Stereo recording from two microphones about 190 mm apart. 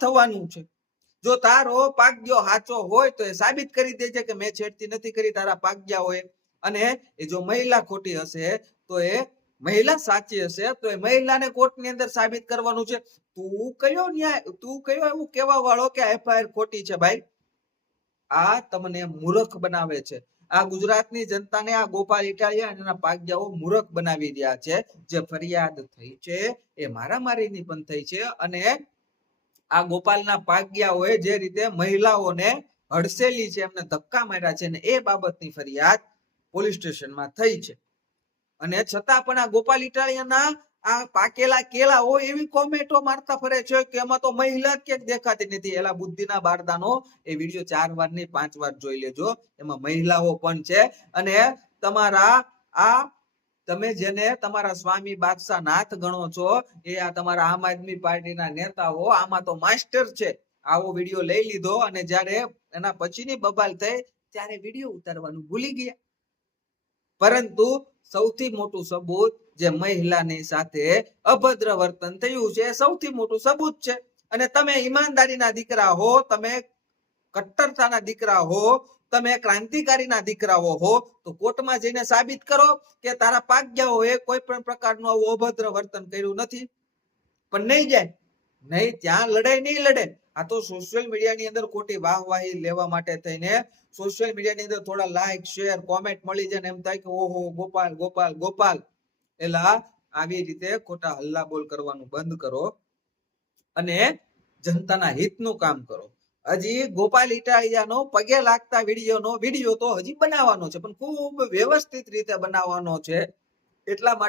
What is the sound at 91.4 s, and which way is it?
Speech, 15° right (ahead or behind).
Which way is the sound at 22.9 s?
15° right (ahead or behind).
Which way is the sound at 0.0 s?
15° right (ahead or behind).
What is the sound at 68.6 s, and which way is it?
Speech, 15° right (ahead or behind).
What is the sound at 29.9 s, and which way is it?
Speech, 15° right (ahead or behind).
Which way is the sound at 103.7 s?
15° right (ahead or behind).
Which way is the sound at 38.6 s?
15° right (ahead or behind).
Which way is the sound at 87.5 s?
15° right (ahead or behind).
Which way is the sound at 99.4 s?
15° right (ahead or behind).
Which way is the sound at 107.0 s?
15° right (ahead or behind).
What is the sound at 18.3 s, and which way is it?
Speech, 15° right (ahead or behind).